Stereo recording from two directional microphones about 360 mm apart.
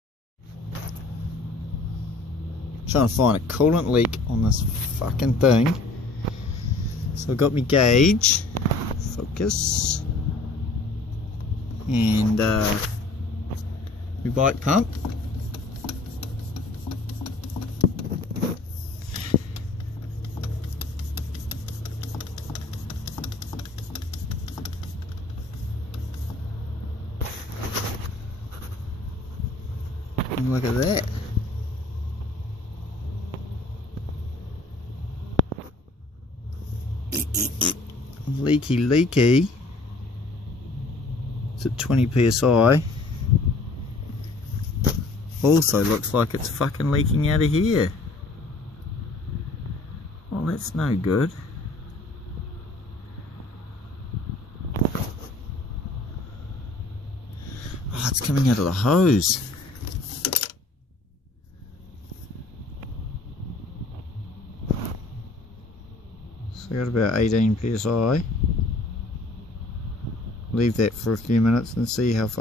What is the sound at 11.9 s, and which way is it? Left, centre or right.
Speech, centre.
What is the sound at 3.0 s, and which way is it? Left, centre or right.
Speech, left.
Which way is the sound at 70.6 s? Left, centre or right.
Left.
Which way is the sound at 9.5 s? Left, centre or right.
Centre.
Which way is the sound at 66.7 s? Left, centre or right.
Left.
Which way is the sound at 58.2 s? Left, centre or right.
Left.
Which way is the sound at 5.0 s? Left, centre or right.
Left.